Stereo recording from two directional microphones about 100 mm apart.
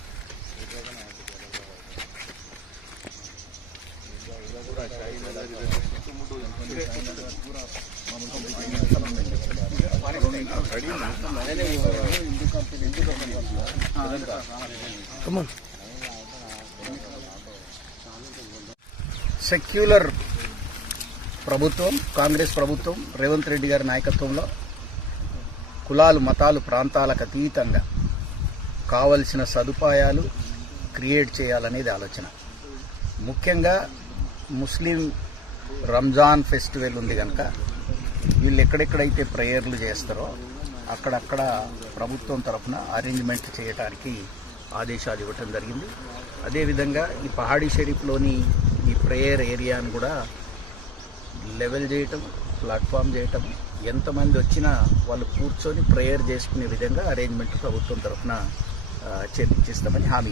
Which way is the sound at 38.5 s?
35° right (ahead or behind).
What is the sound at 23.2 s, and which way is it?
Speech, 40° right (ahead or behind).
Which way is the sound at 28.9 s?
35° right (ahead or behind).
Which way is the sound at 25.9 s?
40° right (ahead or behind).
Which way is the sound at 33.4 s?
35° right (ahead or behind).